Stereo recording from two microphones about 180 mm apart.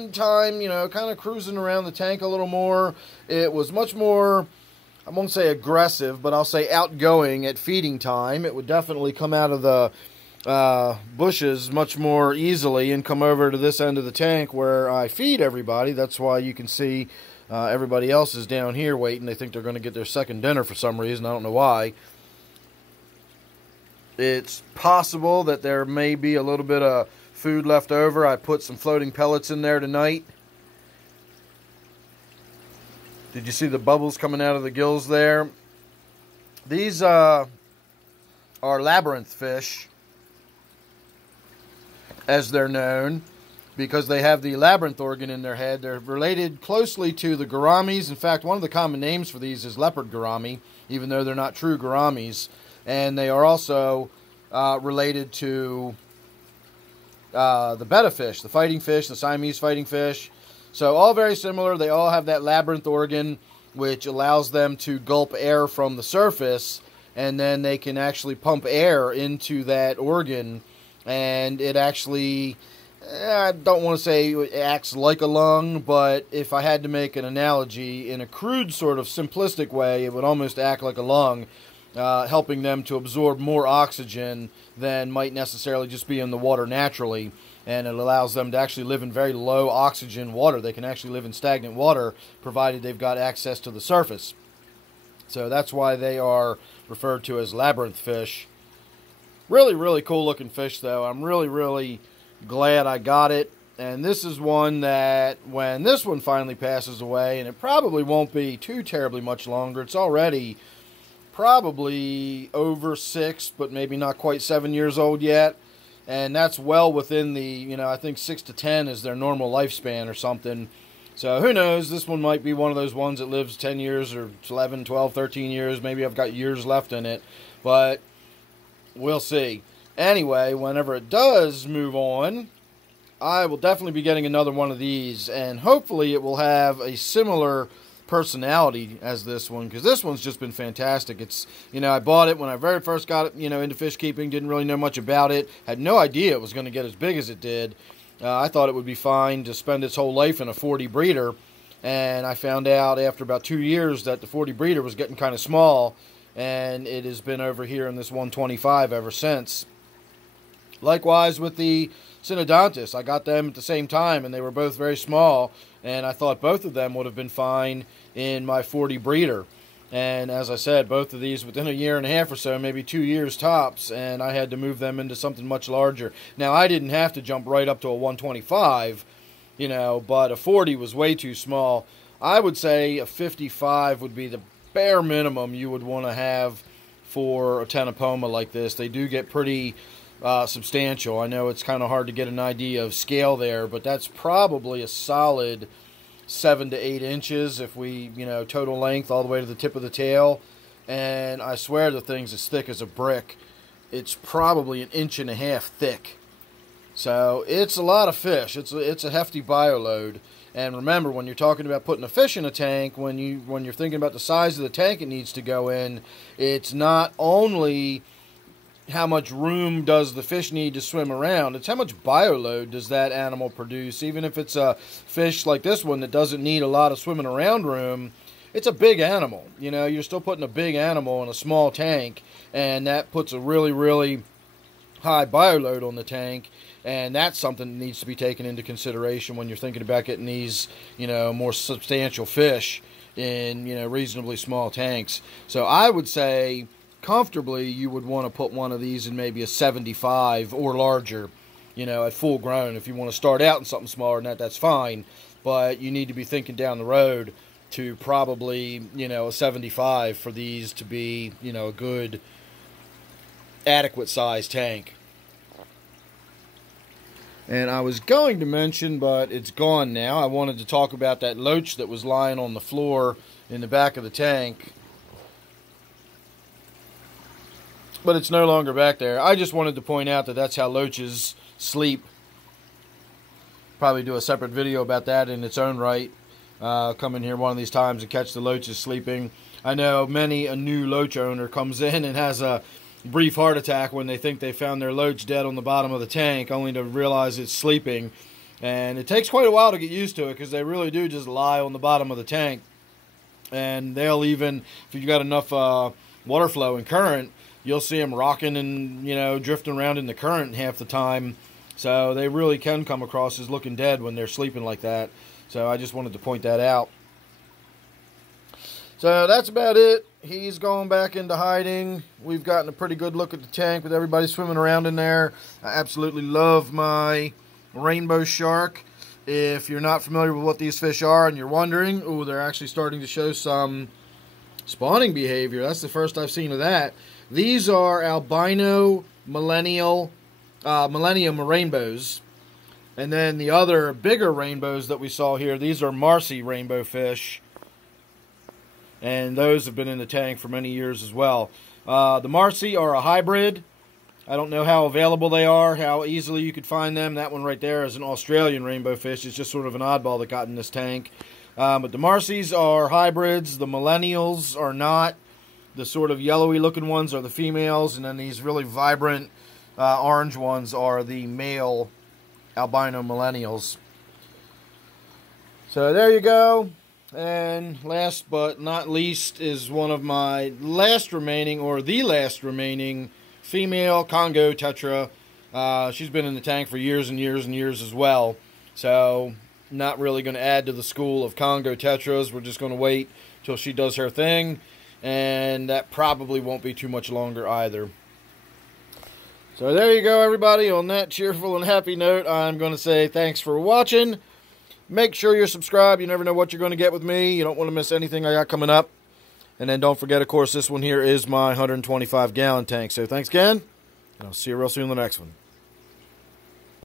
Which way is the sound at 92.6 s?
Centre (ahead or behind).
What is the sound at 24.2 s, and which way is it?
Speech, centre (ahead or behind).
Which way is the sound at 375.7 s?
10° left (ahead or behind).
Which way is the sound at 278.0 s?
10° right (ahead or behind).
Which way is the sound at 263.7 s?
Centre (ahead or behind).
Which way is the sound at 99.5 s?
Centre (ahead or behind).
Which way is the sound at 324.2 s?
5° left (ahead or behind).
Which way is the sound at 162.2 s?
Centre (ahead or behind).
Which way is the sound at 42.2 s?
Centre (ahead or behind).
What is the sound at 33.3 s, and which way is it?
Speech, centre (ahead or behind).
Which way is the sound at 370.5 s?
5° left (ahead or behind).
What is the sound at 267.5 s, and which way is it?
Speech, 10° right (ahead or behind).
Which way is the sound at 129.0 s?
5° left (ahead or behind).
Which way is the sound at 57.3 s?
Centre (ahead or behind).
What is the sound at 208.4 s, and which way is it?
A man's voice, centre (ahead or behind).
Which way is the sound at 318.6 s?
5° left (ahead or behind).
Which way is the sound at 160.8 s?
Centre (ahead or behind).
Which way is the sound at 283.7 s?
Centre (ahead or behind).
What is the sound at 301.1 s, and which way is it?
Speech, 5° left (ahead or behind).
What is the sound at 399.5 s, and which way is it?
Speech, 10° right (ahead or behind).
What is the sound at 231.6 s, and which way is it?
Speech, 5° right (ahead or behind).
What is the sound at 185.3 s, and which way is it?
Speech, 5° left (ahead or behind).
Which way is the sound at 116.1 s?
Centre (ahead or behind).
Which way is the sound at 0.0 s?
5° right (ahead or behind).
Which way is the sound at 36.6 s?
Centre (ahead or behind).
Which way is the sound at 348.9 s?
10° left (ahead or behind).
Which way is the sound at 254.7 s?
Centre (ahead or behind).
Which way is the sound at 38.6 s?
Centre (ahead or behind).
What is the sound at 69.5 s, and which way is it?
Speech, centre (ahead or behind).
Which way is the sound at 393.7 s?
5° left (ahead or behind).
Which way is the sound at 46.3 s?
Centre (ahead or behind).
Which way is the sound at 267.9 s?
5° left (ahead or behind).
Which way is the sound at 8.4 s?
35° right (ahead or behind).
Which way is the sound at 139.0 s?
Centre (ahead or behind).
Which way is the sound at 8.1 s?
20° right (ahead or behind).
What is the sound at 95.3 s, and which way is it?
A man's voice, centre (ahead or behind).